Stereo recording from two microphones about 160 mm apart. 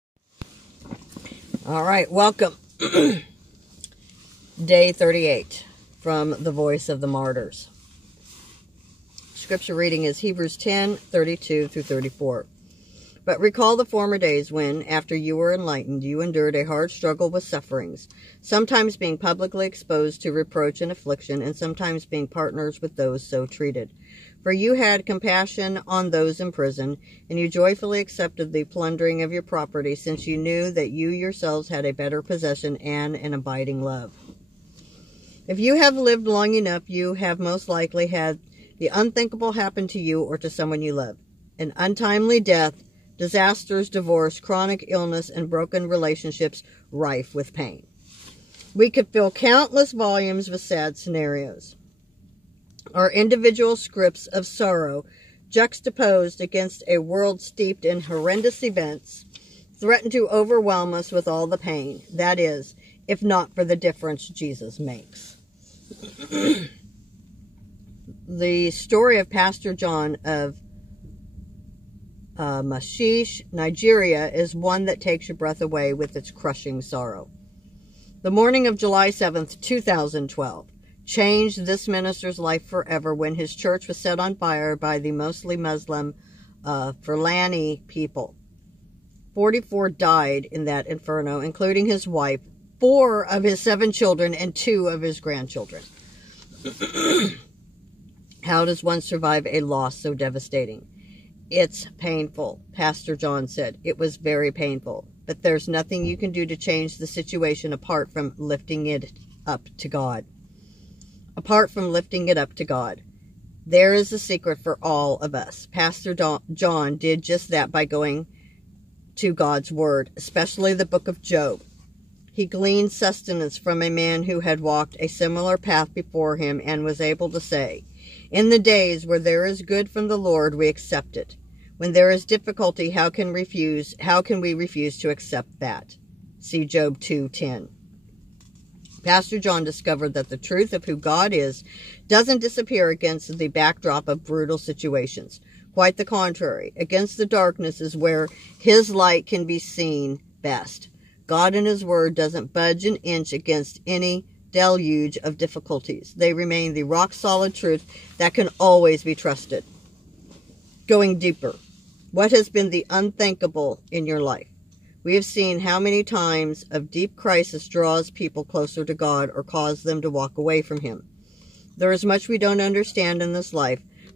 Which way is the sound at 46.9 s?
15° right (ahead or behind).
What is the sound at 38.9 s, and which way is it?
Speech, 15° right (ahead or behind).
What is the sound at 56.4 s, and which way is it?
Speech, 20° right (ahead or behind).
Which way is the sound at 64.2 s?
5° left (ahead or behind).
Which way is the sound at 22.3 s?
20° right (ahead or behind).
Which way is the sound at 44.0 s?
15° right (ahead or behind).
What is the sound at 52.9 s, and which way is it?
Speech, 20° right (ahead or behind).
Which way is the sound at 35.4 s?
20° right (ahead or behind).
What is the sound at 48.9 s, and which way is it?
Speech, 20° right (ahead or behind).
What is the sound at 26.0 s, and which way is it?
Speech, 15° right (ahead or behind).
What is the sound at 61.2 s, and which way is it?
Speech, 15° right (ahead or behind).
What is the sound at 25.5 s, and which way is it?
Speech, 5° left (ahead or behind).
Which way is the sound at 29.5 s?
20° right (ahead or behind).